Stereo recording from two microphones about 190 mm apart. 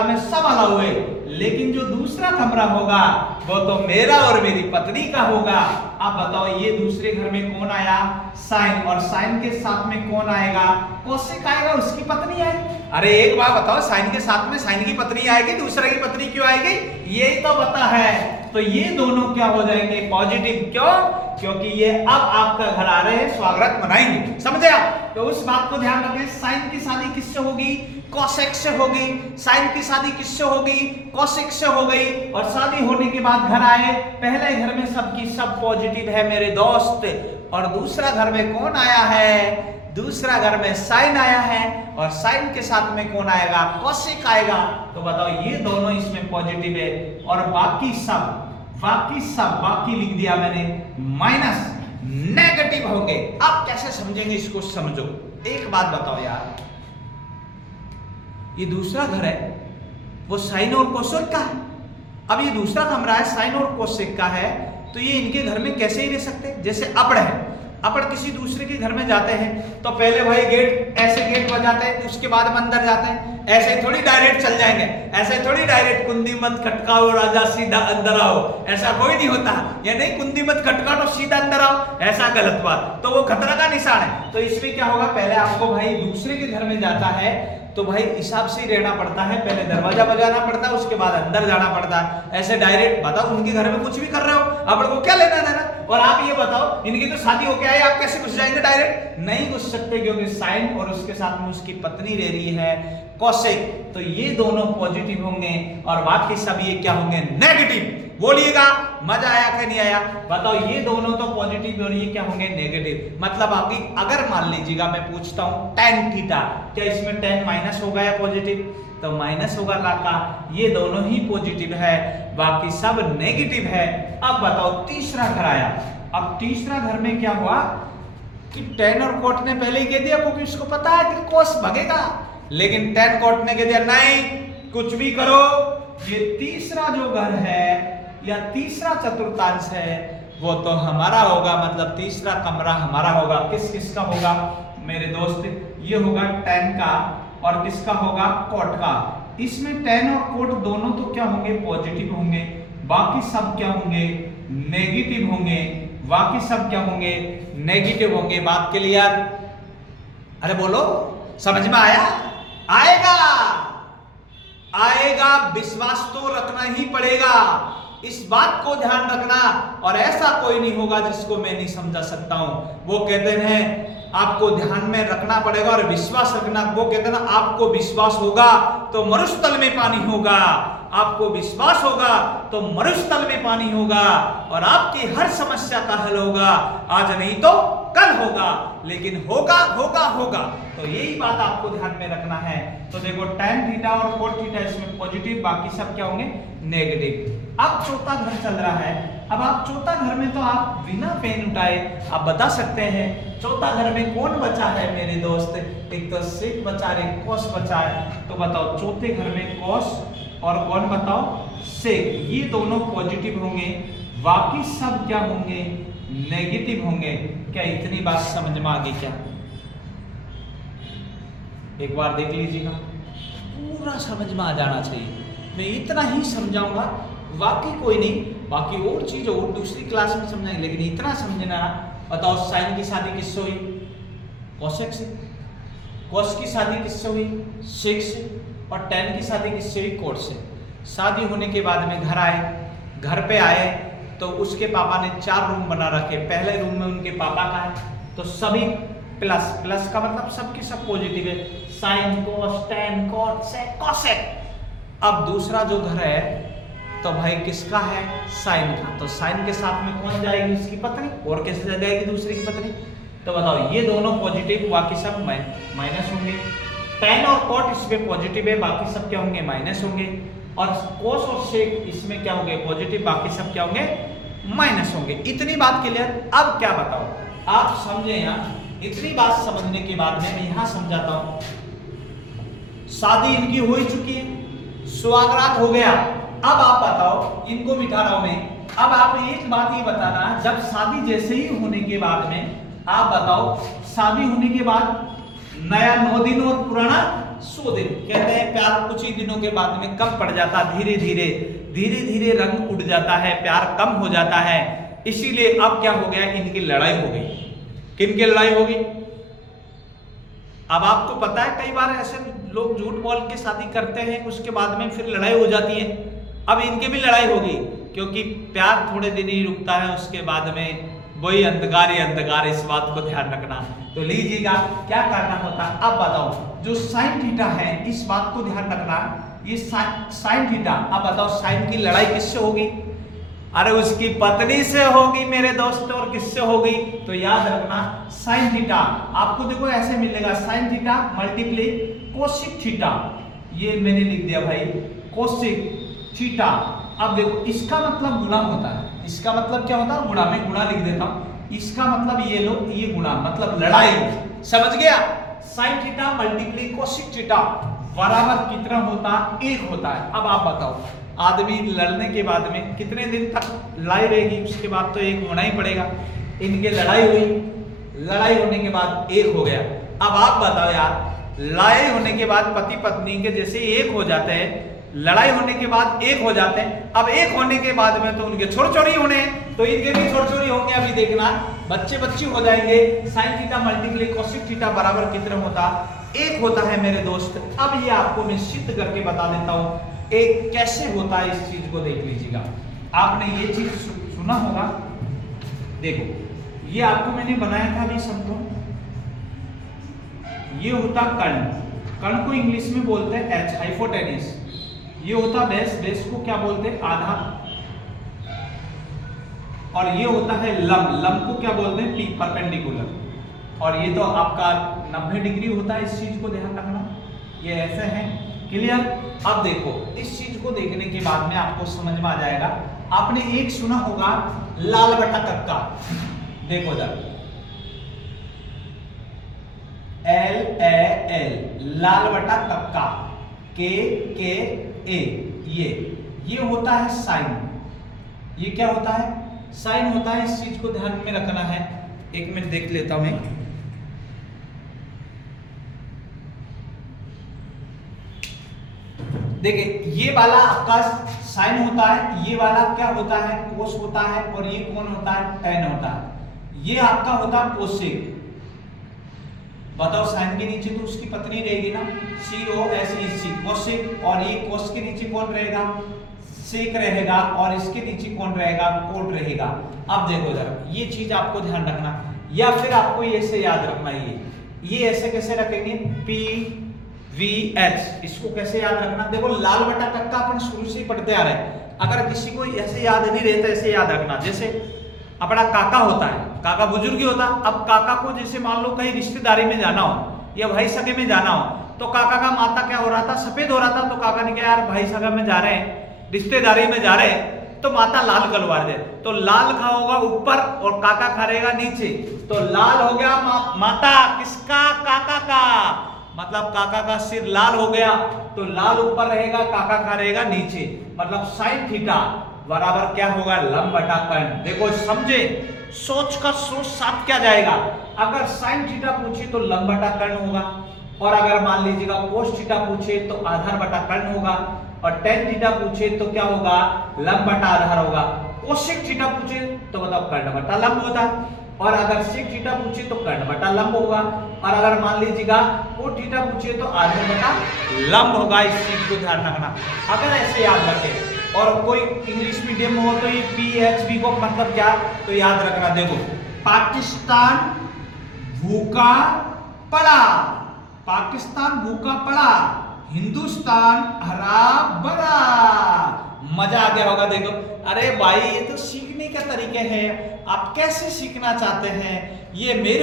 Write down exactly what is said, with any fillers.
में सब आना हुए, लेकिन जो दूसरा कमरा होगा वो तो मेरा और मेरी पत्नी का होगा। अब बताओ ये दूसरे घर में कौन आया? साइन, और साइन के साथ में कौन आएगा? कोसेक आएगा, उसकी पत्नी है। अरे एक बात बताओ, साइन के साथ में साइन की पत्नी आएगी, दूसरे की पत्नी क्यों आएगी? यही तो बता है। तो ये दोनों क्या हो जाएंगे? पॉजिटिव। क्यों? क्योंकि ये अब आपका घर आ रहे हैं, स्वागत मनाएंगे। समझे आप? तो उस बात को ध्यान रखें। साइन की शादी किससे होगी? कोसेक से होगी। साइन की शादी किससे होगी? कोसेक से हो गई। और शादी होने के बाद घर आए, पहले घर में सबकी सब पॉजिटिव है मेरे दोस्त, और दूसरा घर में कौन आया है? दूसरा घर में साइन आया है, और साइन के साथ में कौन आएगा? कोसेक आएगा। तो बताओ ये दोनों इसमें पॉजिटिव है, और बाकी सब बाकी सब बाकी लिख दिया मैंने माइनस, नेगेटिव होंगे। आप कैसे समझेंगे इसको? समझो। एक बात बताओ यार, ये दूसरा घर है, वो साइन और कोसेक का है। अब ये दूसरा कमरा है, साइन और कोसेक का है, तो ये इनके घर में कैसे ही रह सकते? जैसे अपड़ है, अपड़ किसी दूसरे के घर में जाते हैं तो पहले भाई गेट ऐसे गेट बजाते हैं, उसके बाद हम अंदर जाते हैं। ऐसे थोड़ी डायरेक्ट चल जाएंगे, ऐसे थोड़ी डायरेक्ट कुंदी मत खटकाओ राजा सीधा अंदर आओ, ऐसा कोई नहीं होता। या नहीं कुंदी मत खटकाओ सीधा अंदर आओ, ऐसा गलत बात, तो वो खतरा का निशान है। तो इसमें क्या होगा? पहले आपको भाई दूसरे के घर में जाता है तो भाई हिसाब से ही रहना पड़ता है, पहले दरवाजा बजाना पड़ता है, उसके बाद अंदर जाना पड़ता है। ऐसे डायरेक्ट बताओ, उनके घर में कुछ भी कर रहे हो, आपको क्या लेना देना? और आप ये बताओ, इनकी तो शादी होके आई, आप कैसे घुस जाएंगे डायरेक्ट? नहीं घुस सकते, क्योंकि साइन और उसके साथ में उसकी पत्नी रह रही है कोसेक। तो ये दोनों पॉजिटिव होंगे, और बाकी सब ये क्या होंगे? नेगेटिव। बोलिएगा, मजा आया कि नहीं आया? बताओ ये दोनों तो पॉजिटिव और ये क्या होंगे? नेगेटिव। मतलब आपकी, अगर मान लीजिएगा मैं पूछता हूं tan थीटा, क्या इसमें tan माइनस होगा या पॉजिटिव? तो माइनस होगा काका। ये दोनों ही पॉजिटिव है, बाकी सब नेगेटिव है। अब बताओ तीसरा घर आया। अब तीसरा घर में क्या हुआ कि tan और cot ने पहले ही कह दिया, क्योंकि उसको पता है कि cos भागेगा, लेकिन tan cot ने कह दिया नहीं, कुछ भी करो, ये तीसरा जो घर है या तीसरा चतुर्थांश है वो तो हमारा होगा, मतलब तीसरा कमरा हमारा होगा। किस किस का होगा मेरे दोस्त? ये होगा tan का, और किसका होगा? cot का। इसमें tan और cot दोनों तो क्या होंगे? पॉजिटिव होंगे, बाकी सब क्या होंगे? नेगेटिव होंगे। बाकी सब क्या होंगे? नेगेटिव होंगे। बात क्लियर? अरे बोलो, समझ में आया? आएगा आएगा, विश्वास तो रखना ही पड़ेगा, इस बात को ध्यान रखना। और ऐसा कोई नहीं होगा जिसको मैं नहीं समझा सकता हूं। वो कहते हैं आपको ध्यान में रखना पड़ेगा और विश्वास रखना। वो कहते हैं ना, आपको विश्वास होगा तो मरुस्थल में पानी होगा, आपको विश्वास होगा तो मरुस्थल में पानी होगा, और आपकी हर समस्या का हल होगा, आज नहीं तो कल होगा, लेकिन होगा होगा होगा। तो यही बात आपको ध्यान में रखना है। तो देखो tan थीटा और cot थीटा इसमें पॉजिटिव, बाकी सब क्या होंगे? नेगेटिव। अब चौथा घर चल रहा है। अब आप चौथा घर में तो आप बिना पेन उठाए आप बता सकते हैं चौथा घर में कौन बचा है मेरे दोस्त? एक तो sec बचा रहे, cos बचा है। तो बताओ चौथे घर में cos और कौन बताओ? sec। ये दोनों पॉजिटिव होंगे, बाकी सब क्या होंगे? नेगेटिव होंगे। क्या इतनी बात समझ में आ गई क्या? एक बार देख लीजिएगा, पूरा समझ में आ जाना चाहिए। मैं इतना ही समझाऊंगा, बाकी कोई नहीं, बाकी और चीज और दूसरी क्लास में समझाएंगे, लेकिन इतना समझना। बताओ साइन की शादी किससे हुई? कोसेक से। cos की शादी किससे हुई? sec से। और tan की शादी किससे हुई? cot से। शादी होने के बाद में घर आए, घर पे आए तो उसके पापा ने चार रूम बना रखे। पहले रूम में उनके पापा का है, तो सभी प्लस, प्लस का मतलब सबकी सब पॉजिटिव है, sign, cos, tan, cot, sec, cosec। अब दूसरा जो घर है तो भाई किसका है? साइन का। तो साइन के साथ में कौन जाएगी? उसकी पत्नी। और कैसे जाएगी दूसरी की पत्नी? तो बताओ ये दोनों पॉजिटिव, बाकी सब माइनस होंगे। tan और cot इसमें पॉजिटिव है, बाकी सब क्या होंगे? माइनस होंगे। और cos और sec इसमें क्या होंगे? पॉजिटिव, बाकी सब क्या होंगे? माइनस होंगे। इतनी बात क्लियर? अब क्या बताओ आप समझे? यहाँ इतनी बात समझने के बाद में मैं यहाँ समझाता हूँ। शादी इनकी हो चुकी है, सुहागरात हो गया। अब आप बताओ, इनको बिठा रहा हूं मैं। अब आप एक बात ये बताना, जब शादी जैसे ही होने के बाद में आप बताओ, शादी होने के बाद नया नौ दिन और पुराना सौ दिन। कहते हैं प्यार कुछ ही दिनों के बाद में कम पड़ जाता, धीरे धीरे धीरे धीरे रंग उड़ जाता है, प्यार कम हो जाता है। इसीलिए अब क्या हो गया, इनकी लड़ाई हो गई। किनकी लड़ाई होगी? अब आपको पता है कई बार ऐसे लोग झूठ बोल के शादी करते हैं, उसके बाद में फिर लड़ाई हो जाती है। अब इनकी भी लड़ाई होगी, क्योंकि प्यार थोड़े दिन ही रुकता है, उसके बाद में वही अंधकार ही अंधकार। इस बात को ध्यान रखना। तो लीजिएगा क्या करना होता है। अब बताओ, जो साइन थीटा है, इस बात को ध्यान रखना, ये साइन थीटा। अब बताओ साइन की लड़ाई किससे होगी? अरे उसकी पत्नी से होगी मेरे दोस्त। और किससे होगी? तो याद रखना साइन थीटा। आपको देखो ऐसे मिलेगा, sine theta multiply cosec theta. ये मैंने लिख दिया भाई, कोसिक थीटा। अब देखो इसका मतलब गुणा होता है। इसका मतलब क्या होता है? गुणा। मैं गुणा लिख देता हूं। इसका मतलब ये लो, ये गुणा मतलब लड़ाई। समझ गया? Sine theta multiply cosec theta बराबर कितना होता है? एक होता है। अब आप बताओ, आदमी लड़ने के बाद में कितने दिन तक लड़ाई रहेगी? उसके बाद तो एक होना ही पड़ेगा। इनके लड़ाई हुई, लड़ाई होने के बाद एक हो गया। अब आप बताओ यार, लड़ाई होने के बाद पति पत्नी के जैसे एक हो जाते हैं, लड़ाई होने के बाद एक हो जाते हैं। अब एक होने के बाद में तो उनके छोड़ छोड़ी होने हैं, तो इनके भी छोड़ छोड़ी होंगे। अभी देखना, बच्चे बच्ची हो जाएंगे। Sine theta multiply cosec theta बराबर कितना होता? एक होता है मेरे दोस्त। अब ये आपको मैं सिद्ध करके बता देता हूं एक कैसे होता है। इस चीज को देख लीजिएगा। आपने ये चीज सुना होगा। देखो ये आपको मैंने बनाया था अभी, समझो। ये होता कर्ण। कर्ण को इंग्लिश में बोलते हैं एच, हाइपोटेनिस। ये होता बेस, बेस को क्या बोलते हैं? आधा। और ये होता है लंब, लंब को क्या बोलते हैं? P, perpendicular. और ये तो आपका नब्बे डिग्री होता है। इस चीज को ध्यान रखना, ये ऐसे है। क्लियर? अब देखो इस चीज को देखने के बाद में आपको समझ में आ जाएगा। आपने एक सुना होगा लाल बटा कक्का। देखो जरा, एल ए एल, लाल बटा कक्का, के के ए, ये ये होता है साइन। ये क्या होता है? साइन होता है। इस चीज को ध्यान में रखना है। एक मिनट देख लेता हूं मैं। देखिए ये वाला आपका साइन होता है, ये वाला क्या होता है? कोस होता है। और ये कौन होता है? टेन होता है। ये आपका होता है कोसेक। बताओ साइन के नीचे तो उसकी पत्नी रहेगी ना, सी ओ एस ई सी, कोसेक। और ये कोस के नीचे कौन रहेगा? सेक रहेगा। और इसके नीचे कौन रहेगा? कोट रहेगा। अब देखो जरा, ये चीज आपको ध्यान रखना, या फिर आपको ये ऐसे याद रखना। ये ये ऐसे कैसे रखेंगे? P V H. इसको कैसे याद रखना? देखो लाल बटा कक्का अपन शुरू से ही पढ़ते आ रहे हैं। अगर किसी को ऐसे याद नहीं रहता, ऐसे याद रखना। जैसे अपना काका होता है, काका बुजुर्ग ही होता। अब काका को जैसे मान लो कहीं रिश्तेदारी में जाना हो या भाई सगे में जाना हो, तो काका का माथा क्या हो रहा था? सफेद हो रहा था। तो काका ने कहा यार भाई सगा में जा रहे हैं, रिश्तेदारी में जा रहे हैं, तो माथा लाल करवा दे। तो लाल खा होगा ऊपर और काका खा रहेगा नीचे। तो लाल हो गया मा, माता किसका? काका का। मतलब काका का सिर लाल हो गया, तो लाल ऊपर रहेगा, काका खा रहेगा नीचे। मतलब साइन थीटा बराबर क्या होगा? लंब बटा कर्ण। देखो समझे, सोच का सोच साथ क्या जाएगा। अगर साइन थीटा पूछे तो लंब बटा कर्ण होगा, और अगर मान लीजिएगा कोस थीटा पूछे तो आधार बटा कर्ण होगा, और टेन थीटा पूछे तो क्या होगा? लंब बटा आधार होगा। कोसेक थीटा पूछे तो बताओ कर्ण बटा लंब होता है, और अगर सेक थीटा पूछे तो कर्ण बटा लंब होगा, और अगर मान लीजिएगा कोट थीटा पूछे तो आधार बटा लंब होगा। इस चीज को ध्यान रखना। अगर ऐसे याद रखें, और कोई इंग्लिश मीडियम हो तो ये पी एच बी को मतलब क्या? तो याद रखना। देखो पाकिस्तान भूखा पड़ा, पाकिस्तान भूखा पड़ा, हिंदुस्तान हरा भरा। मजा आ गया होगा। देखो अरे भाई ये तो सीखने के तरीके हैं, आप कैसे सीखना चाहते हैं ये मेरे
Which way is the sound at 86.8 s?
20° left (ahead or behind).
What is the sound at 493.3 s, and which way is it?
Speech, 10° left (ahead or behind).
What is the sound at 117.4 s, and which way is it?
A man's voice, 10° left (ahead or behind).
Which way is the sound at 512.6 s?
10° left (ahead or behind).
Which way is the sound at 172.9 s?
20° left (ahead or behind).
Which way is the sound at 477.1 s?
10° left (ahead or behind).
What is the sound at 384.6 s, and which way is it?
A man's voice, 15° left (ahead or behind).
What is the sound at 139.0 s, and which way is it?
A man's voice, 15° left (ahead or behind).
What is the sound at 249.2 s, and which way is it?
A man's voice, 10° left (ahead or behind).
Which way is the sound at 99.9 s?
10° left (ahead or behind).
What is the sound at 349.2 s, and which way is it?
A woman's voice, 20° left (ahead or behind).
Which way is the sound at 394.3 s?
10° left (ahead or behind).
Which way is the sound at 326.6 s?
15° left (ahead or behind).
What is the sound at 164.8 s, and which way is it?
A man's voice, 20° left (ahead or behind).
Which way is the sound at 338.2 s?
15° left (ahead or behind).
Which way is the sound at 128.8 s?
25° left (ahead or behind).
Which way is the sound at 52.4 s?
15° left (ahead or behind).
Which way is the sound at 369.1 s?
15° left (ahead or behind).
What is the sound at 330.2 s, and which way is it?
A man's voice, 15° left (ahead or behind).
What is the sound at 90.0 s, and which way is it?
A man's voice, 15° left (ahead or behind).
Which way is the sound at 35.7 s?
10° left (ahead or behind).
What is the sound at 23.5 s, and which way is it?
A woman's voice, 15° left (ahead or behind).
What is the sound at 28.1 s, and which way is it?
A woman's voice, 15° left (ahead or behind).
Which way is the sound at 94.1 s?
15° left (ahead or behind).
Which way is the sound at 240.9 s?
25° left (ahead or behind).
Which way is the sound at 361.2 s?
25° left (ahead or behind).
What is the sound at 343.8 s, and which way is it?
A man's voice, 10° left (ahead or behind).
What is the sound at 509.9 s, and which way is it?
Speech, 5° left (ahead or behind).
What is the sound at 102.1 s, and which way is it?
A man's voice, 20° left (ahead or behind).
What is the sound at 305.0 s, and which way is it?
A man's voice, 10° left (ahead or behind).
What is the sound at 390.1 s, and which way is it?
A man's voice, 20° left (ahead or behind).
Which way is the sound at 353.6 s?
20° left (ahead or behind).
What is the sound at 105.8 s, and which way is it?
A man's voice, 15° left (ahead or behind).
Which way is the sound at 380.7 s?
25° left (ahead or behind).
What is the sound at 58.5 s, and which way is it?
A man's voice, 15° left (ahead or behind).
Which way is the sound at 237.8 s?
25° left (ahead or behind).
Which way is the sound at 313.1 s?
Centre (ahead or behind).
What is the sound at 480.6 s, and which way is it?
A man's voice, 30° left (ahead or behind).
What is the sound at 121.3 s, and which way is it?
A man's voice, 15° left (ahead or behind).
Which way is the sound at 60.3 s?
15° left (ahead or behind).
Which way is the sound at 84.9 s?
15° left (ahead or behind).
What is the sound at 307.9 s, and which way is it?
A man's voice, centre (ahead or behind).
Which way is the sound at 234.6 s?
30° left (ahead or behind).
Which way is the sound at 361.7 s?
10° left (ahead or behind).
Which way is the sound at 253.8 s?
10° left (ahead or behind).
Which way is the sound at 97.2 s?
15° left (ahead or behind).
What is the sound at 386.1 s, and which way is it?
A man's voice, 15° left (ahead or behind).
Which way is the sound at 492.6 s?
10° left (ahead or behind).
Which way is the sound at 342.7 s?
15° left (ahead or behind).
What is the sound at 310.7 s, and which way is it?
A man's voice, centre (ahead or behind).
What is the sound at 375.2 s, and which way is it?
A man's voice, 10° left (ahead or behind).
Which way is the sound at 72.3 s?
20° left (ahead or behind).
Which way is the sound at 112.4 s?
15° left (ahead or behind).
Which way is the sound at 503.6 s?
10° left (ahead or behind).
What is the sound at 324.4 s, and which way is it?
A man's voice, 10° left (ahead or behind).